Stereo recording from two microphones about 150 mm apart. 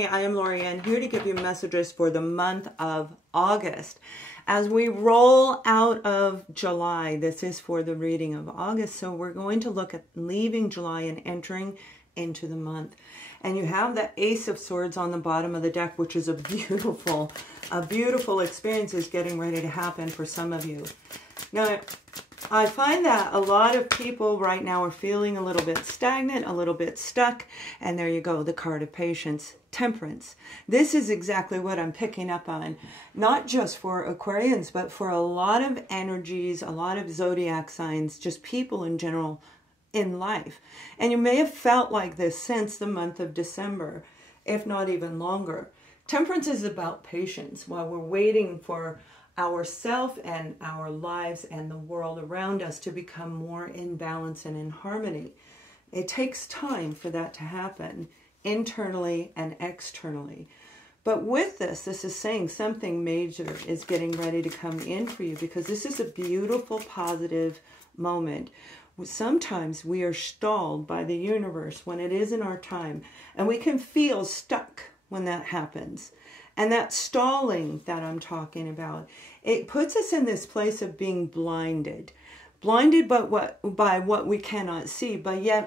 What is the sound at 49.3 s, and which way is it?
Speech, 5° right (ahead or behind).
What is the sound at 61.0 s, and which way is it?
Speech, 5° left (ahead or behind).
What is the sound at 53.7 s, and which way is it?
Speech, 10° left (ahead or behind).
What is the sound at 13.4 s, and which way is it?
Speech, 20° left (ahead or behind).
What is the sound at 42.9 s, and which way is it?
Speech, 10° left (ahead or behind).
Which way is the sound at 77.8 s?
15° left (ahead or behind).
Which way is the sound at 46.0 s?
5° left (ahead or behind).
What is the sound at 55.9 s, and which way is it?
Speech, 15° left (ahead or behind).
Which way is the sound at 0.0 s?
25° left (ahead or behind).